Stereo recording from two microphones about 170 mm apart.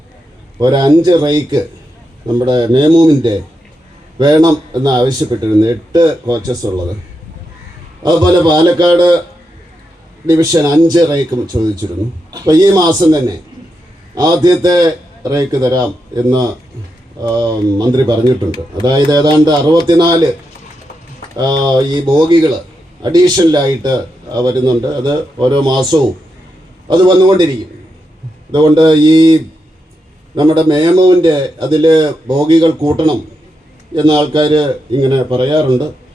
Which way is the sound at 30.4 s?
30° right (ahead or behind).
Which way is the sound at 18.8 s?
30° right (ahead or behind).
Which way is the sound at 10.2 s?
20° right (ahead or behind).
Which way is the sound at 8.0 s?
25° right (ahead or behind).